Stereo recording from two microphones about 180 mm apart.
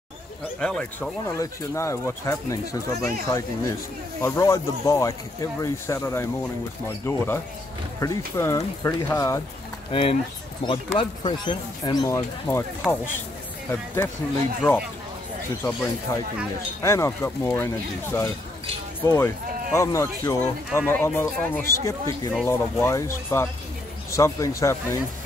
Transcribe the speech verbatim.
Uh, Alex, I want to let you know what's happening since I've been taking this. I ride the bike every Saturday morning with my daughter, pretty firm, pretty hard, and my blood pressure and my, my pulse have definitely dropped since I've been taking this, and I've got more energy. So, boy, I'm not sure. I'm a, I'm a, I'm a skeptic in a lot of ways, but something's happening.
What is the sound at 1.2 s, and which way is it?
Speech, 20° left (ahead or behind).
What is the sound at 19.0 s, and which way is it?
Speech, 15° left (ahead or behind).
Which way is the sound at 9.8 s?
30° left (ahead or behind).